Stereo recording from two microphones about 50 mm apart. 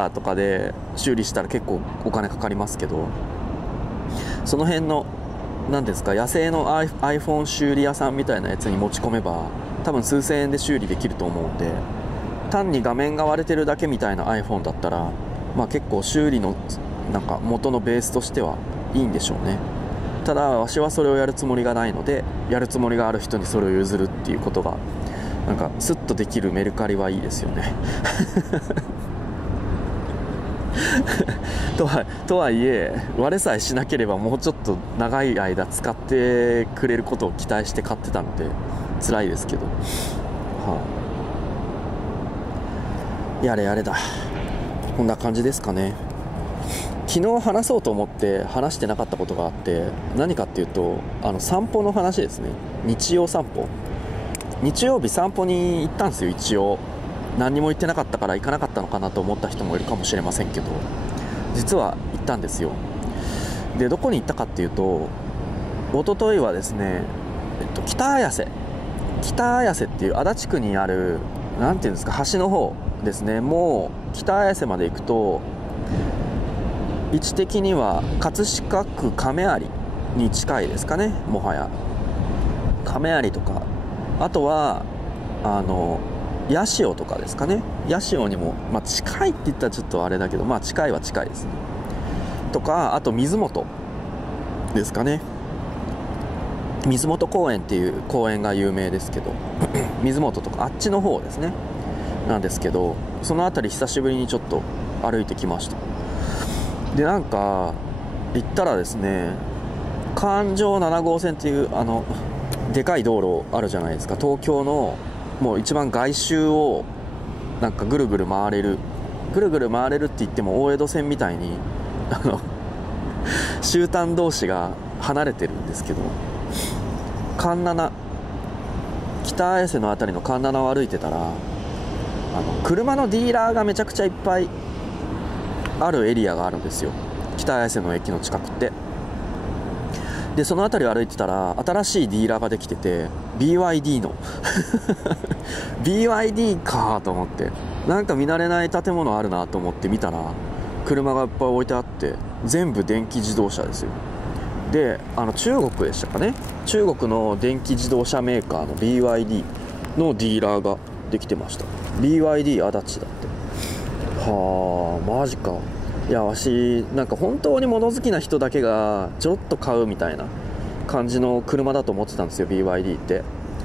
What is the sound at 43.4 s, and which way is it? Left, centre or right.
Speech, centre.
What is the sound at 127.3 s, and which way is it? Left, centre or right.
Speech, centre.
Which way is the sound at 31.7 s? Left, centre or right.
Centre.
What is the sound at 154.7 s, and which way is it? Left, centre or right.
Speech, centre.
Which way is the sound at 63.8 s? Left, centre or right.
Centre.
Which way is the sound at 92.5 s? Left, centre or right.
Centre.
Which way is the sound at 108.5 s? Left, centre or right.
Centre.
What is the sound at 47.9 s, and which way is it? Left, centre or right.
Speech, centre.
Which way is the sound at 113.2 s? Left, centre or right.
Centre.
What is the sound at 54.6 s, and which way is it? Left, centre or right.
Speech, centre.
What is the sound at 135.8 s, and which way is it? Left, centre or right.
Speech, centre.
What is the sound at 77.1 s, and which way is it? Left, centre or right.
Speech, centre.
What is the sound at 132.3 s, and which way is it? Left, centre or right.
Speech, centre.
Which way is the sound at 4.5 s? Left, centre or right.
Centre.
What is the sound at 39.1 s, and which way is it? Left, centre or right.
Speech, centre.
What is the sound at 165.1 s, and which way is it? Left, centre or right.
Speech, centre.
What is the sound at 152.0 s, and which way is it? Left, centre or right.
Speech, centre.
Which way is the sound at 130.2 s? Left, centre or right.
Centre.